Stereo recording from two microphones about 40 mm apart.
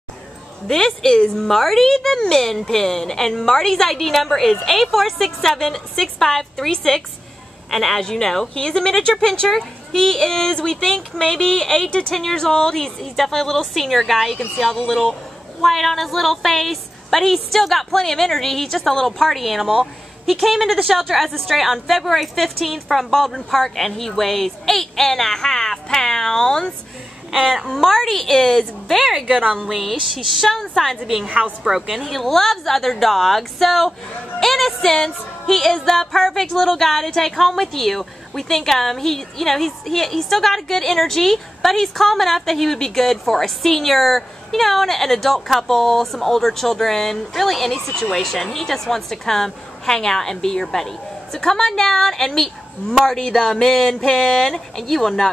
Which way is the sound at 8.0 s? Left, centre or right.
Centre.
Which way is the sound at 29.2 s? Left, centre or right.
Right.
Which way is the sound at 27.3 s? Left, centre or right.
Centre.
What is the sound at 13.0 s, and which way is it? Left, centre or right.
A woman's voice, centre.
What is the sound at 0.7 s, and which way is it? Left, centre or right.
A woman's voice, centre.